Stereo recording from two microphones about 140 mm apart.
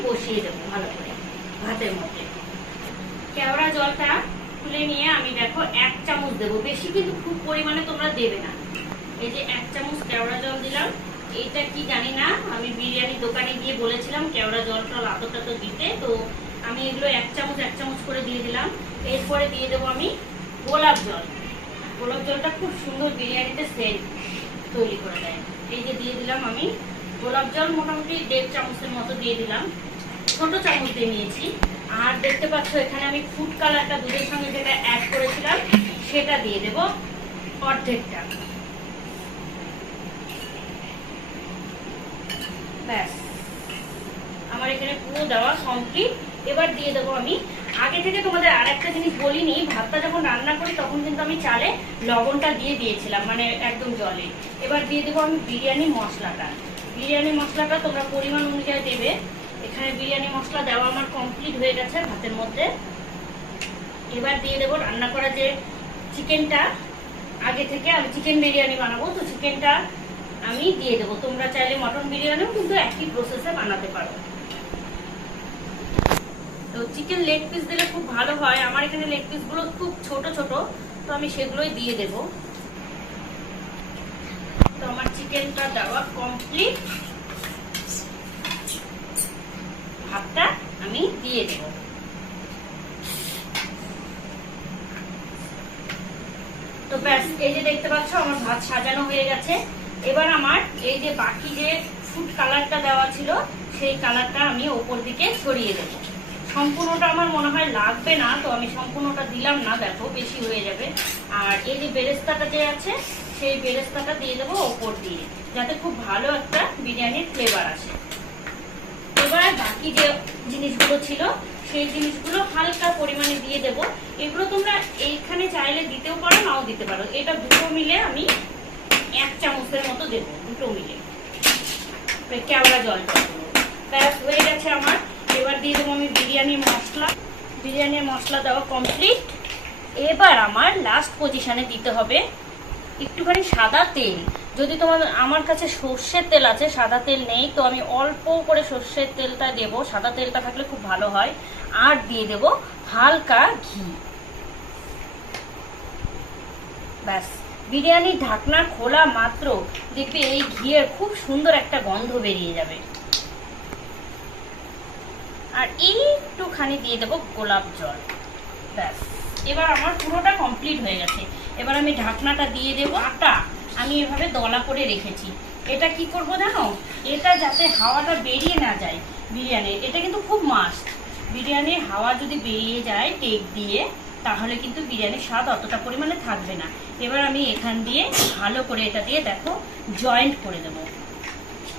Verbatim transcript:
কষিয়ে দেবো ভালো করে ভাতের মধ্যে। কেওড়া জলটা তুলে নিয়ে আমি দেখো এক চামচ দেবো, বেশি কিন্তু খুব পরিমাণে তোমরা দেবে না। এই যে এক চামচ কেওড়া জল দিলাম। এইটা কি জানি না, আমি বিরিয়ানির দোকানে গিয়ে বলেছিলাম কেওড়া জলটা আতরটা তো দিতে, তো আমি এগুলো এক চামচ এক চামচ করে দিয়ে দিলাম। এরপরে দিয়ে দেবো আমি গোলাপ জল। গোলাপ জলটা খুব সুন্দর বিরিয়ানিতে সেন্ট তৈরি করে দেয়। এই যে দিয়ে দিলাম আমি গোলাপ জল, মোটামুটি দেড় চামচের মতো দিয়ে দিলাম, ছোট চামচ দিয়ে নিয়েছি। আর দেখতে পাচ্ছ এখানে আমি ফুড কালারটা দুধের সঙ্গে যেটা অ্যাড করেছিলাম সেটা দিয়ে দেব অর্ধেকটা। ব্যাস আমার এখানে পুরো দেওয়া কমপ্লিট। এবার দিয়ে দেবো আমি, আগে থেকে তোমাদের আর একটা জিনিস বলিনি, ভাতটা যখন রান্না করি তখন কিন্তু আমি চালে লবণটা দিয়ে দিয়েছিলাম, মানে একদম জলে। এবার দিয়ে দেবো আমি বিরিয়ানি মশলাটা। বিরিয়ানি মশলাটা তোমরা পরিমাণ অনুযায়ী দেবে। এখানে বিরিয়ানি মশলা দেওয়া আমার কমপ্লিট হয়ে গেছে ভাতের মধ্যে। এবার দিয়ে দেবো রান্না করা যে চিকেনটা, আগে থেকে আমি চিকেন বিরিয়ানি বানাবো, তো চিকেনটা আমি দিয়ে দেবো। তোমরা চাইলে মটন বিরিয়ানিও কিন্তু একই প্রসেসে বানাতে পারো। তো চিকেন লেগ পিস দিলে খুব ভালো হয়। আমার এখানে লেগ পিসগুলো খুব ছোট ছোট, তো আমি সেগুলোই দিয়ে দেব। তো আমার চিকেনটা দেওয়া কমপ্লিট। ভাতটা আমি দিয়ে দেব। তো ব্যাস এই যে দেখতে পাচ্ছ আমার ভাত সাজানো হয়ে গেছে। এবার আমার এই যে বাকি যে ফুড কালারটা দেওয়া ছিল সেই কালারটা আমি ওপর দিকে ছড়িয়ে দেব। সম্পূর্ণটা আমার মনে হয় লাগবে না, তো আমি সম্পূর্ণটা দিলাম না, দেখো বেশি হয়ে যাবে। আর এই যে বেরেস্তাটা যে আছে সেই বেরেস্তাটা দিয়ে দেবো ওপর দিয়ে, যাতে খুব ভালো একটা বিরিয়ানির ফ্লেভার আসে। এবার বাকি যে জিনিসগুলো ছিল সেই জিনিসগুলো হালকা পরিমাণে দিয়ে দেব। এগুলো তোমরা এইখানে চাইলে দিতেও পারো, নাও দিতে পারো। এটা দুটো মিলে আমি এক চামচের মতো দেব, দুটো মিলে কেওড়া জলটা। ব্যাস হয়ে গেছে আমার। এবার দিয়ে দেবো আমি বিরিয়ানি মশলা। বিরিয়ানির মশলা দেওয়া কমপ্লিট। এবার আমার লাস্ট পজিশনে দিতে হবে একটুখানি সাদা তেল। যদি তোমার আমার কাছে সর্ষের তেল আছে, সাদা তেল নেই, তো আমি অল্প করে সর্ষের তেলটা দেবো। সাদা তেলটা থাকলে খুব ভালো হয়। আর দিয়ে দেবো হালকা ঘি। ব্যাস বিরিয়ানির ঢাকনা খোলা মাত্র দেখবে এই ঘিয়ের খুব সুন্দর একটা গন্ধ বেরিয়ে যাবে। আর একটুখানি দিয়ে দেবো গোলাপ জল। ব্যাস এবার আমার পুরোটা কমপ্লিট হয়ে গেছে। এবার আমি ঢাকনাটা দিয়ে দেবো। আটা আমি এভাবে দলা করে রেখেছি। এটা কি করব জানো, এটা যাতে হাওয়াটা বেরিয়ে না যায় বিরিয়ানির, এটা কিন্তু খুব মাস্ট। বিরিয়ানির হাওয়া যদি বেরিয়ে যায় টেক দিয়ে, তাহলে কিন্তু বিরিয়ানির স্বাদ অতটা পরিমাণে থাকবে না। এবার আমি এখান দিয়ে ভালো করে এটা দিয়ে দেখো জয়েন্ট করে দেবো।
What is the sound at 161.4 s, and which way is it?
A woman's voice, 15° left (ahead or behind).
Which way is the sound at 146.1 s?
40° left (ahead or behind).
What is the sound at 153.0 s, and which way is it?
A woman's voice, 30° left (ahead or behind).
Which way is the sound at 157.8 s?
15° left (ahead or behind).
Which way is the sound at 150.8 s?
10° left (ahead or behind).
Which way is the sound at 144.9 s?
25° left (ahead or behind).